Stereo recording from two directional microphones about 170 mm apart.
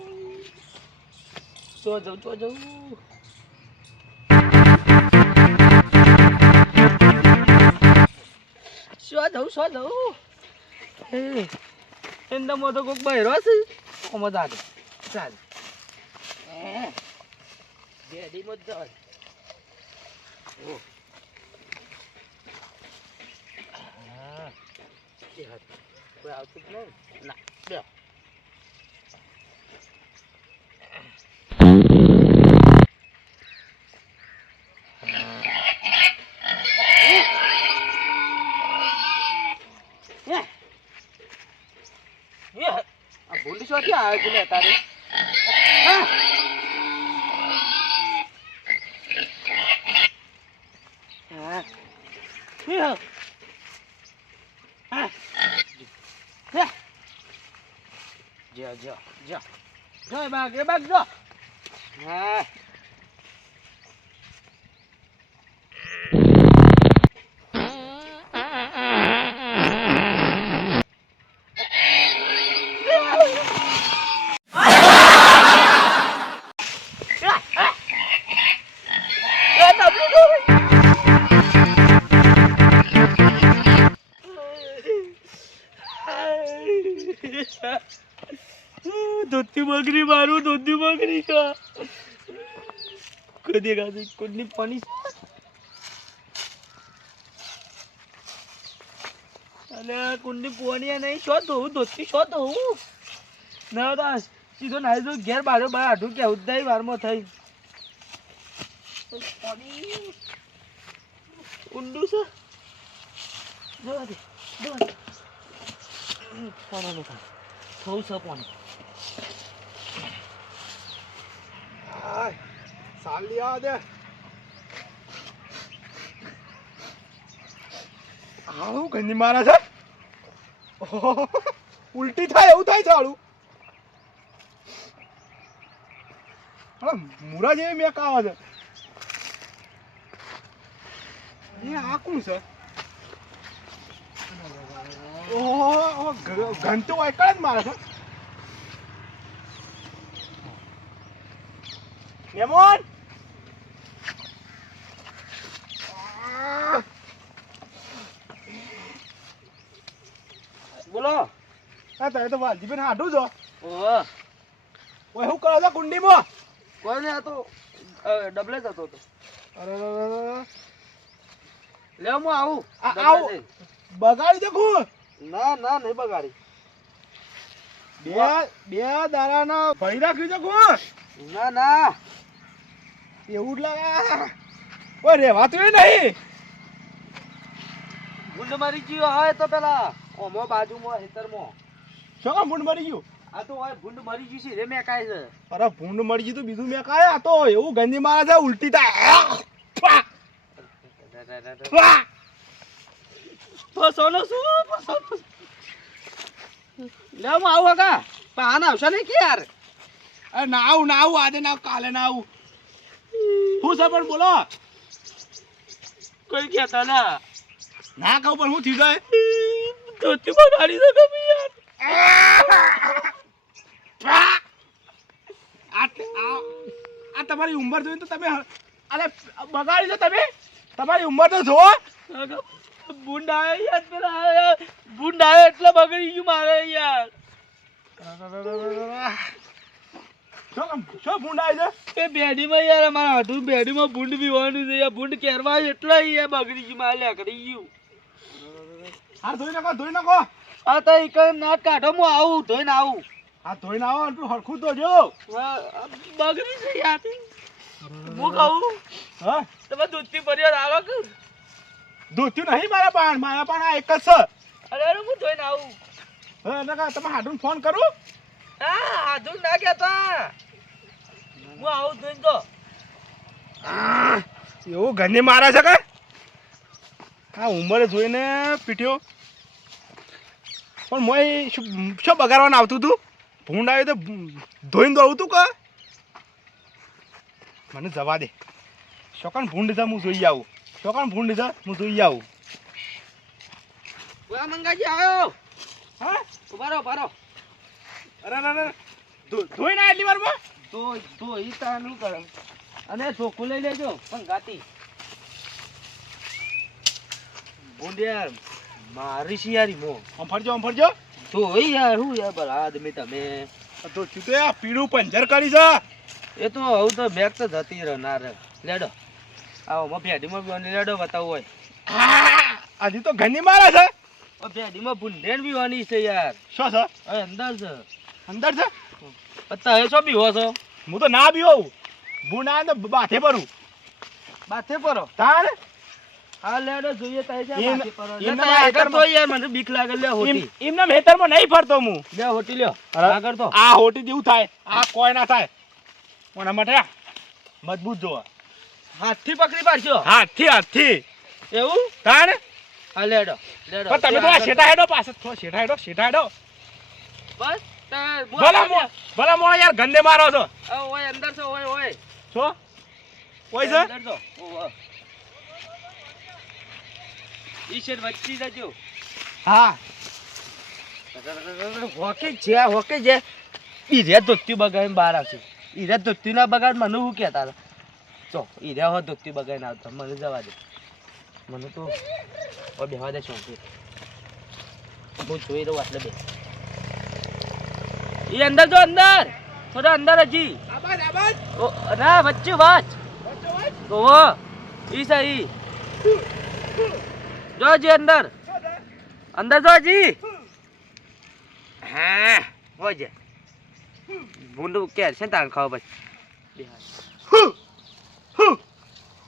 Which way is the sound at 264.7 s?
Centre (ahead or behind).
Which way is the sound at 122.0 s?
20° right (ahead or behind).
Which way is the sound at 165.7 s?
35° right (ahead or behind).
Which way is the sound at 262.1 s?
10° right (ahead or behind).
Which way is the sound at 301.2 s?
25° right (ahead or behind).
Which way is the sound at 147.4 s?
35° right (ahead or behind).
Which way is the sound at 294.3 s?
40° right (ahead or behind).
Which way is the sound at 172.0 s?
Centre (ahead or behind).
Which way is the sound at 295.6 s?
35° left (ahead or behind).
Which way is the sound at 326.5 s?
25° right (ahead or behind).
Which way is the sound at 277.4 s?
10° right (ahead or behind).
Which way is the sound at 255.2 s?
30° right (ahead or behind).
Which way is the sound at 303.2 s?
20° right (ahead or behind).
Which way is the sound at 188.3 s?
5° left (ahead or behind).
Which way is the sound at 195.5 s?
45° right (ahead or behind).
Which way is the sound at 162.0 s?
40° right (ahead or behind).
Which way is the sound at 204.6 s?
15° left (ahead or behind).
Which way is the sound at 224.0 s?
25° right (ahead or behind).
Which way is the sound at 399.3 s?
5° right (ahead or behind).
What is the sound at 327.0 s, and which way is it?
Speech, 10° left (ahead or behind).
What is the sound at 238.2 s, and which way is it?
Music, 10° right (ahead or behind).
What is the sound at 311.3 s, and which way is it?
Speech, 5° left (ahead or behind).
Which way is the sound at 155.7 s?
40° right (ahead or behind).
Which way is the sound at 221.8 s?
80° right.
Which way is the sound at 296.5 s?
25° right (ahead or behind).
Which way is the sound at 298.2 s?
15° left (ahead or behind).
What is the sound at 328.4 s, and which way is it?
Speech, 30° right (ahead or behind).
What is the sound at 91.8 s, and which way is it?
Music, 10° right (ahead or behind).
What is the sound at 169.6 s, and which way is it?
Speech, 30° right (ahead or behind).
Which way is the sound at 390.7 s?
75° left (ahead or behind).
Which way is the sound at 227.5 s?
20° right (ahead or behind).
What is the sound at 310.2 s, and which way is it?
Speech, 25° right (ahead or behind).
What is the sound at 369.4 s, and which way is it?
Speech, 65° right (ahead or behind).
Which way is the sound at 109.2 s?
45° right (ahead or behind).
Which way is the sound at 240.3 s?
10° left (ahead or behind).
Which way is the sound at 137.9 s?
30° right (ahead or behind).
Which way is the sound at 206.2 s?
35° right (ahead or behind).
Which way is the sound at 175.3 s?
Centre (ahead or behind).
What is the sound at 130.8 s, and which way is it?
Speech, 25° right (ahead or behind).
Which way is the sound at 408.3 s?
10° right (ahead or behind).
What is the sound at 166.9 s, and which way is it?
Speech, centre (ahead or behind).